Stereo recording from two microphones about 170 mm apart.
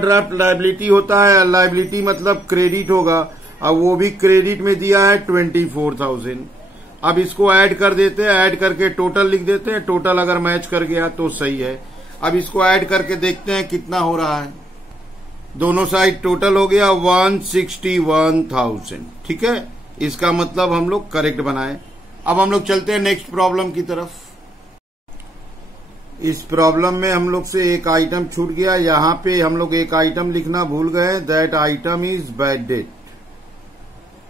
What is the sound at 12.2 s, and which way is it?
A man's voice, 5° left (ahead or behind).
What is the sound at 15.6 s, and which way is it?
A man's voice, 10° right (ahead or behind).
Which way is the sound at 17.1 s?
5° right (ahead or behind).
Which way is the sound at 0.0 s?
20° right (ahead or behind).